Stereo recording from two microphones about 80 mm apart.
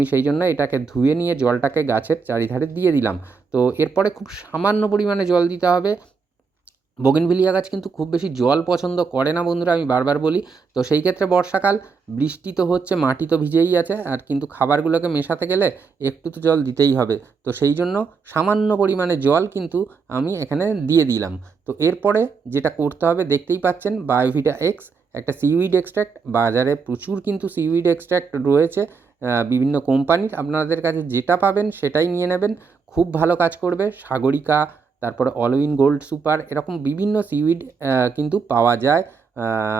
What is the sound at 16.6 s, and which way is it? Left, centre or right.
Speech, right.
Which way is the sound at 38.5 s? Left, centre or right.
Right.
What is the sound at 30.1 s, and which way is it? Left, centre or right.
Speech, right.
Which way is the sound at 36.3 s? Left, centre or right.
Right.